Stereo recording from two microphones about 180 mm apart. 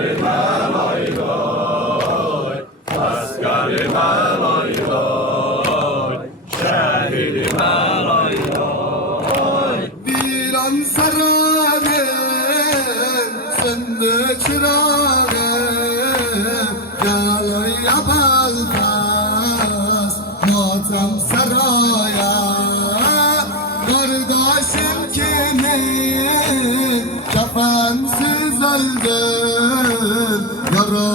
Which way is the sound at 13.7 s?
60° left (ahead or behind).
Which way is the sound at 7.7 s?
35° left (ahead or behind).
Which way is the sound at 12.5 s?
60° left (ahead or behind).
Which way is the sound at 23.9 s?
60° left (ahead or behind).